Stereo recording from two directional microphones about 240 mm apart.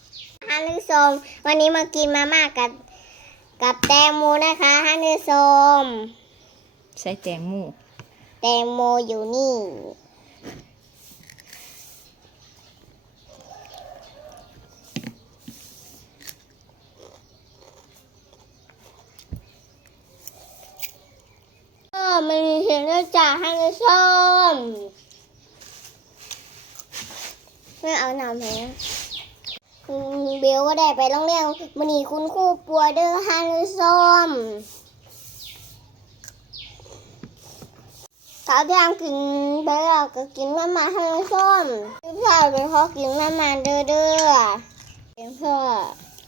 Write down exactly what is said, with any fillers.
ฮันนี่ส้มวันนี้มากินมาม่ากับกับแตงโมนะคะฮันนี่ส้มใส่แตงโมแตงโมอยู่นี่มันมีเสียงด้วยจ้าฮันนี่ส้มไม่เอาน้ำไหมเบลก็ได้ไปโรงเรียนมันนี่คุณครูป่วยเด้อฮันนี่ส้มข้าวเที่ยงกินไปแล้วก็กินมาม่าฮันนี่ส้มพี่พ่อเป็นพ่อกินมาม่าเด้อเด้อเป็นพ่อ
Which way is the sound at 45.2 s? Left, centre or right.
Left.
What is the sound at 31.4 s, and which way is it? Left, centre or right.
Speech, centre.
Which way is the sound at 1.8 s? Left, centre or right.
Centre.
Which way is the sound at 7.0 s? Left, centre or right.
Centre.